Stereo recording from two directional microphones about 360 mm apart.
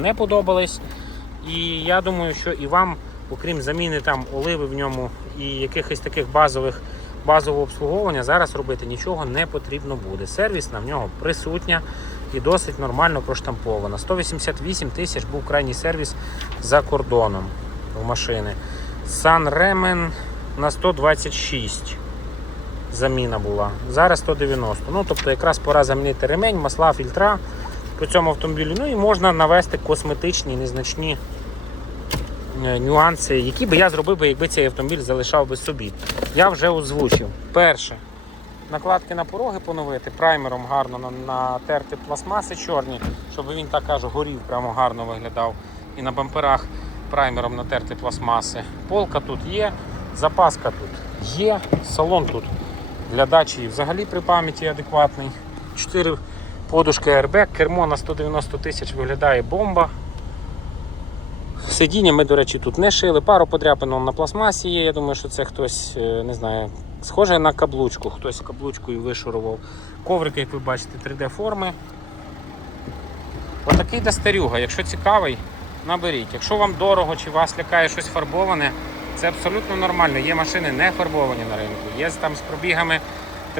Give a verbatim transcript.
не подобались. І я думаю, що і вам, окрім заміни там оливи в ньому і якихось таких базових базового обслуговування, зараз робити нічого не потрібно буде. Сервісна в нього присутня і досить нормально проштампована. сто вісімдесят вісім тисяч був крайній сервіс за кордоном у машини. Санремен на сто двадцять шість заміна була. Зараз сто дев'яносто. Ну, тобто якраз пора замінити ремень, масла, фільтра по цьому автомобілю. Ну і можна навести косметичні, незначні нюанси, які би я зробив би, якби цей автомобіль залишав би собі. Я вже озвучив. Перше. Накладки на пороги поновити, праймером гарно натерти пластмаси чорні, щоб він, так кажу, горів, прямо гарно виглядав. І на бамперах праймером натерти пластмаси. Полка тут є, запаска тут є, салон тут для дачі взагалі при пам'яті адекватний. чотири подушки аербек, кермо на сто дев'яносто тисяч виглядає бомба. Сидіння ми, до речі, тут не шили, пару подряпин на пластмасі є, я думаю, що це хтось, не знаю, схоже на каблучку, хтось каблучкою вишурував. Коврики, як ви бачите, три де форми. Отакий Дастерюга, якщо цікавий, наберіть. Якщо вам дорого чи вас лякає щось фарбоване, це абсолютно нормально. Є машини не фарбовані на ринку, є там з пробігами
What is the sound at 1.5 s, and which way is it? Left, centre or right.
Speech, centre.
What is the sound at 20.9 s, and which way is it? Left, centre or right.
Speech, centre.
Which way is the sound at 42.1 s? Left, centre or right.
Centre.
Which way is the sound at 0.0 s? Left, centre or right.
Centre.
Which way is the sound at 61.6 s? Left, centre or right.
Centre.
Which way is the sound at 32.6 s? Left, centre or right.
Centre.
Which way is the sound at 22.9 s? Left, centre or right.
Centre.